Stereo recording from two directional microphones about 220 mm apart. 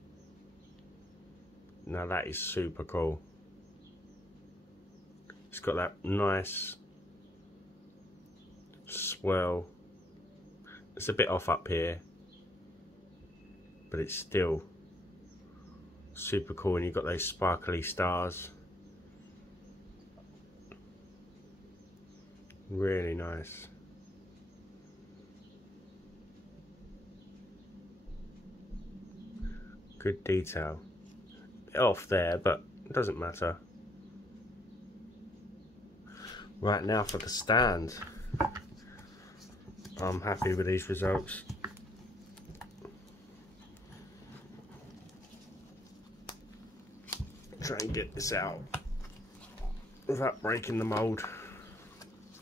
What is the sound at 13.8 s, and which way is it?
Speech, 10° left (ahead or behind).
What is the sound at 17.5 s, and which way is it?
Speech, 10° left (ahead or behind).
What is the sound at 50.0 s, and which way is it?
Speech, 10° left (ahead or behind).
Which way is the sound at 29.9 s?
10° left (ahead or behind).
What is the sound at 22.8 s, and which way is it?
Speech, 10° left (ahead or behind).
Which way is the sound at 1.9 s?
10° left (ahead or behind).